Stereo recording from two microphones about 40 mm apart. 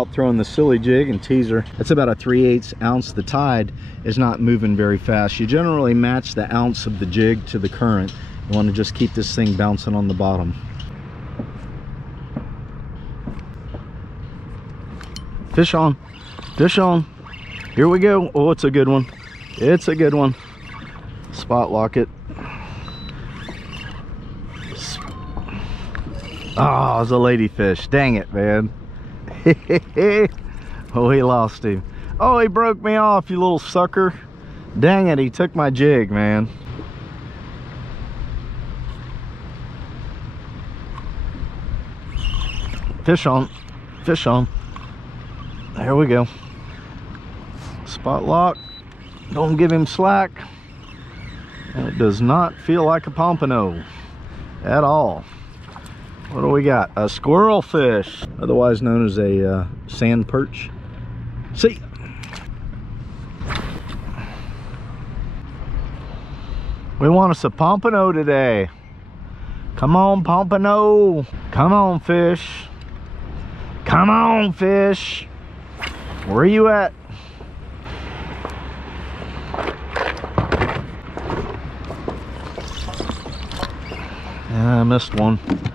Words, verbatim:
Throwing the silly jig and teaser. It's about a three eighths ounce. The tide is not moving very fast. You generally match the ounce of the jig to the current. You want to just keep this thing bouncing on the bottom. Fish on, fish on. Here we go. Oh, it's a good one. It's a good one. Spot lock it. Oh, it's a ladyfish. Dang it, man. Oh, he lost him. Oh, he broke me off, you little sucker. Dang it, he took my jig, man. Fish on, fish on. There we go. Spot lock. Don't give him slack. And it does not feel like a pompano at all. What do we got? A squirrel fish, otherwise known as a uh, sand perch. See? We want us a pompano today. Come on, pompano. Come on, fish. Come on, fish. Where are you at? Yeah, I missed one.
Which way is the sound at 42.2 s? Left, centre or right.
Right.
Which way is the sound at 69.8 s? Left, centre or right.
Centre.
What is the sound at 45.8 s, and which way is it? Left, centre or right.
Speech, centre.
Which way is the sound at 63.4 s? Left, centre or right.
Right.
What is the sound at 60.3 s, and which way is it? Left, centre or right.
Speech, left.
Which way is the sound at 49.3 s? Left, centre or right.
Right.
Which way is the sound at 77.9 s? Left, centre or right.
Right.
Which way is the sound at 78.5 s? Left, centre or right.
Right.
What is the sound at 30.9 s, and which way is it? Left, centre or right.
Speech, centre.